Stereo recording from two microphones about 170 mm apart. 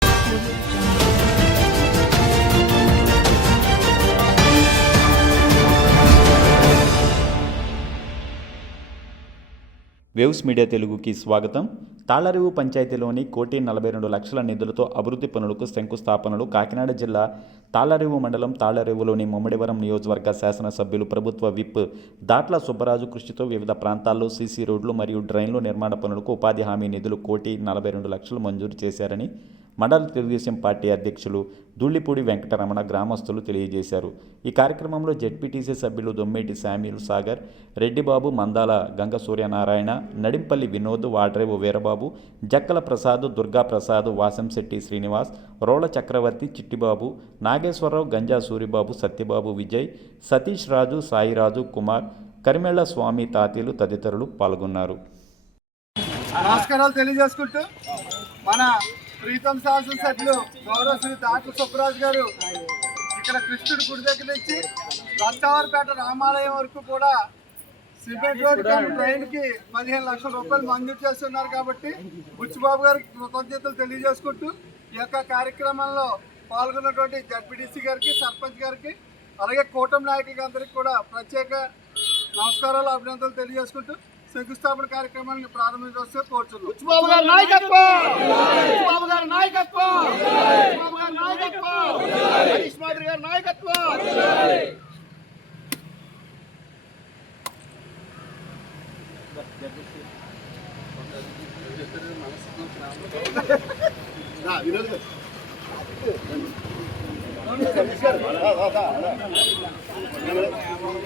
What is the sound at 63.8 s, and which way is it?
Speech, 20° right (ahead or behind).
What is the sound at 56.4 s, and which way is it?
Speech, 25° right (ahead or behind).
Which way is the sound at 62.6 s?
20° right (ahead or behind).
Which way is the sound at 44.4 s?
25° right (ahead or behind).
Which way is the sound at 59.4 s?
25° right (ahead or behind).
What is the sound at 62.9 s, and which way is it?
Music, centre (ahead or behind).